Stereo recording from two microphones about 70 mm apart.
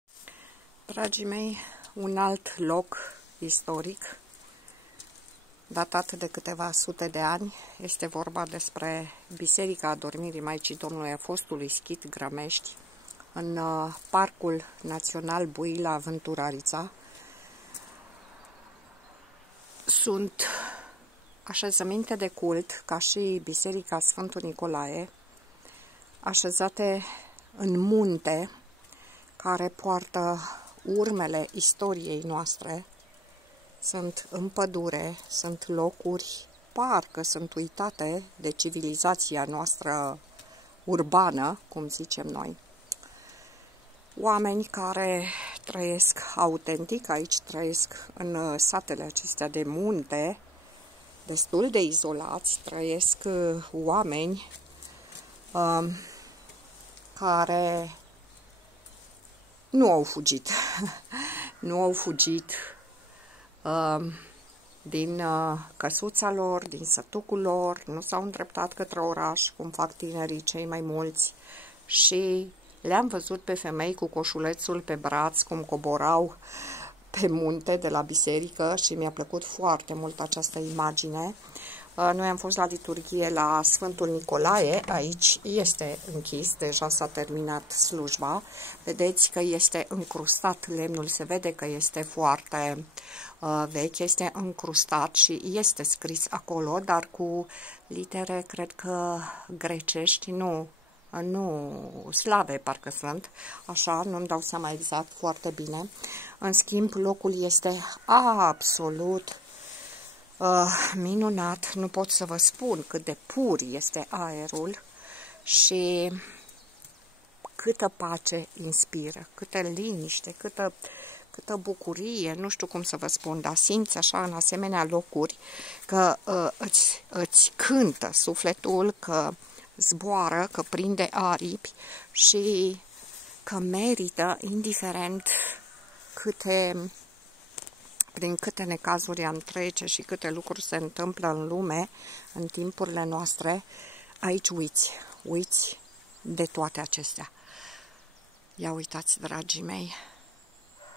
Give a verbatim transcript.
Dragii mei, un alt loc istoric datat de câteva sute de ani. Este vorba despre Biserica Adormirii Maicii Domnului a fostului Schid Grămești, în Parcul Național Buila-Vânturarița. Sunt așezăminte de cult, ca și Biserica Sfântul Nicolae, așezate în munte, care poartă urmele istoriei noastre. Sunt în pădure, sunt locuri, parcă sunt uitate de civilizația noastră urbană, cum zicem noi. Oameni care trăiesc autentic, aici trăiesc în satele acestea de munte, destul de izolați, trăiesc oameni uh, care nu au fugit, nu au fugit uh, din uh, căsuța lor, din sătucul lor, nu s-au îndreptat către oraș, cum fac tinerii cei mai mulți, și le-am văzut pe femei cu coșulețul pe braț, cum coborau pe munte de la biserică, și mi-a plăcut foarte mult această imagine. Noi am fost la liturghie la Sfântul Nicolae, aici este închis, deja s-a terminat slujba. Vedeți că este încrustat lemnul, se vede că este foarte uh, vechi, este încrustat și este scris acolo, dar cu litere, cred că grecești, nu, nu slave parcă sunt, așa, nu-mi dau seama exact foarte bine. În schimb, locul este absolut Uh, minunat, nu pot să vă spun cât de pur este aerul și câtă pace inspiră, câtă liniște, câtă, câtă bucurie, nu știu cum să vă spun, dar simți așa în asemenea locuri că uh, îți, îți cântă sufletul, că zboară, că prinde aripi și că merită, indiferent câte... prin câte necazuri am trece și câte lucruri se întâmplă în lume, în timpurile noastre, aici uiți, uiți de toate acestea. Ia uitați, dragii mei,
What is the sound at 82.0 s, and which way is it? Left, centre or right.
Speech, right.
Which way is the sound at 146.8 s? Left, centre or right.
Centre.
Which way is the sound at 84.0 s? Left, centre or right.
Right.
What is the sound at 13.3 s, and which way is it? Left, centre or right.
Speech, right.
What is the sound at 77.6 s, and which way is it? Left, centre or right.
Speech, right.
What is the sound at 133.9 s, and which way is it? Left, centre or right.
Speech, right.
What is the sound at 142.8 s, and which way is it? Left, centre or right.
Speech, right.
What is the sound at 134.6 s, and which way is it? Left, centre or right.
A woman's voice, right.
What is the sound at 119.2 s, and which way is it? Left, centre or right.
A woman's voice, right.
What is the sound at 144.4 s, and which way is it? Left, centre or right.
Speech, right.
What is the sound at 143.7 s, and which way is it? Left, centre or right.
Speech, right.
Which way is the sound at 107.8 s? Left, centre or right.
Right.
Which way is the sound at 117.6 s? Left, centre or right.
Right.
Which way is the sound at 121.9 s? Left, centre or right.
Right.